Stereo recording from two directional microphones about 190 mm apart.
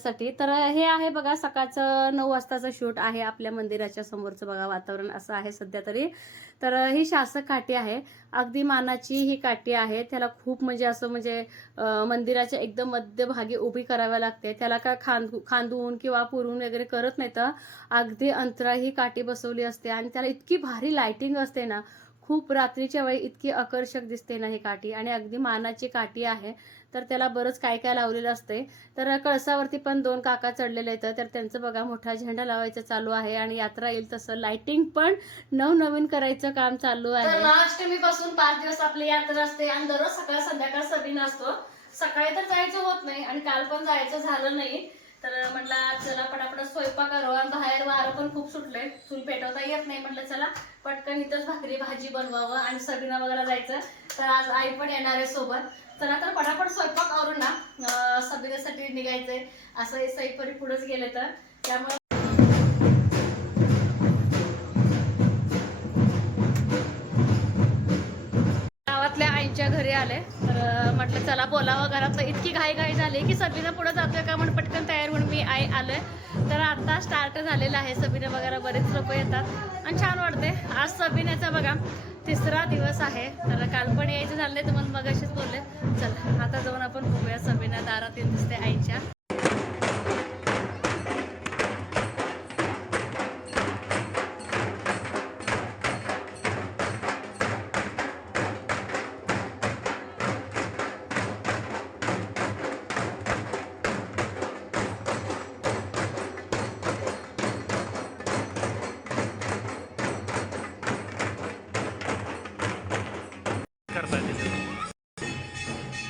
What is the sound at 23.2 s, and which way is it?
A woman's voice, 15° right (ahead or behind).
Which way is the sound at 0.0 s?
20° right (ahead or behind).